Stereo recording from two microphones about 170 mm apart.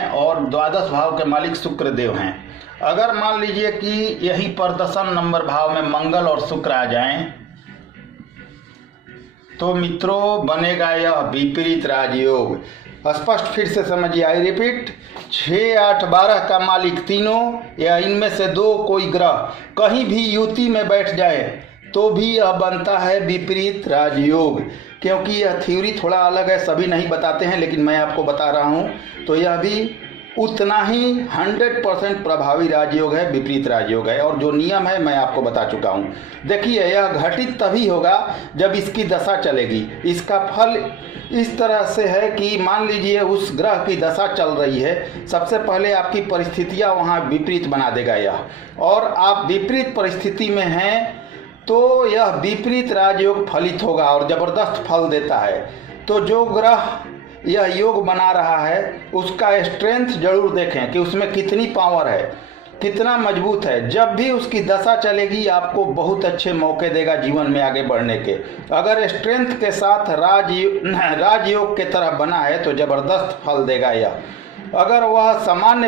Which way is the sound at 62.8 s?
50° left (ahead or behind).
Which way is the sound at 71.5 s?
45° left (ahead or behind).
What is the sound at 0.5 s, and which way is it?
Speech, 35° left (ahead or behind).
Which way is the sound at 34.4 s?
45° left (ahead or behind).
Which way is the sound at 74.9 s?
50° left (ahead or behind).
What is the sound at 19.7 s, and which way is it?
A man's voice, 40° left (ahead or behind).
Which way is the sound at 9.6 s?
30° left (ahead or behind).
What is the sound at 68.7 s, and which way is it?
Speech, 50° left (ahead or behind).